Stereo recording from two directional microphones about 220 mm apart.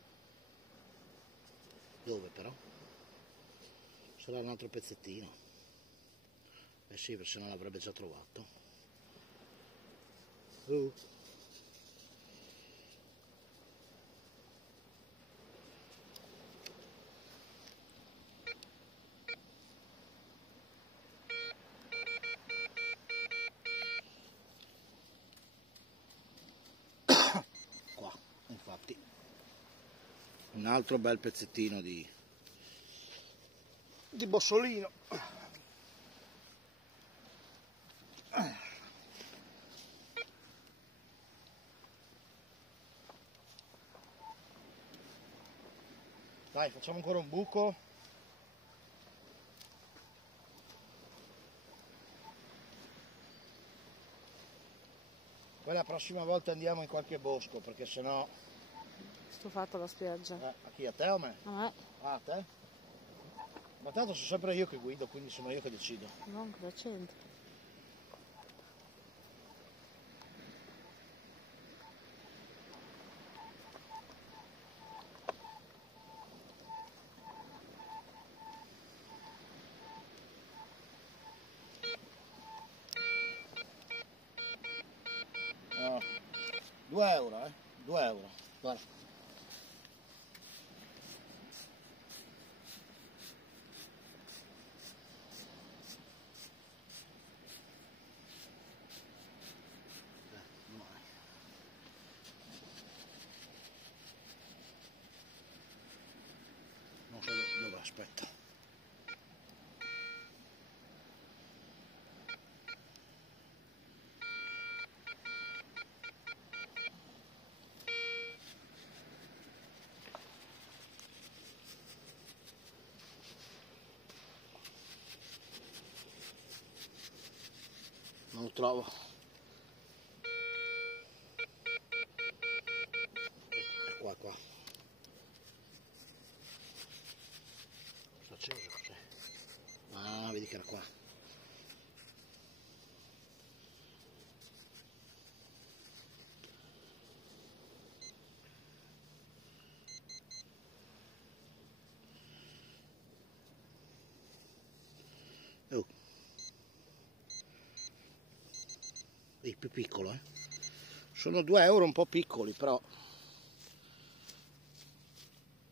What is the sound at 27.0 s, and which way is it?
Cough, 20° right (ahead or behind).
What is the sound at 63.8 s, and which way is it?
Speech, 35° right (ahead or behind).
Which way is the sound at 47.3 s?
40° right (ahead or behind).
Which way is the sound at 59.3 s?
15° left (ahead or behind).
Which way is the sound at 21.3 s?
50° right (ahead or behind).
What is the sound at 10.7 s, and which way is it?
Speech, 40° right (ahead or behind).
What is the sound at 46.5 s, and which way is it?
Speech, 40° right (ahead or behind).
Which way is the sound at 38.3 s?
45° right (ahead or behind).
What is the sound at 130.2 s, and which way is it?
Music, 50° right (ahead or behind).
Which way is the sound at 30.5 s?
45° right (ahead or behind).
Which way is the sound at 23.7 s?
45° right (ahead or behind).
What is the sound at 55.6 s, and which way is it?
Speech, 40° right (ahead or behind).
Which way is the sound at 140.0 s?
30° right (ahead or behind).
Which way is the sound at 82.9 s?
50° right (ahead or behind).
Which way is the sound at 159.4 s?
45° right (ahead or behind).